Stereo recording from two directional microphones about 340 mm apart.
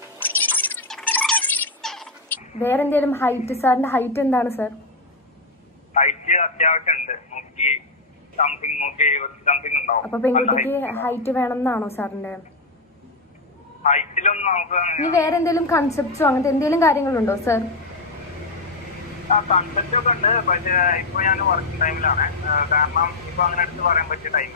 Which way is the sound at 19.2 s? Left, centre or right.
Centre.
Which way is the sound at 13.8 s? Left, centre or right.
Centre.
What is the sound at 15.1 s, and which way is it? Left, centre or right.
A woman's voice, centre.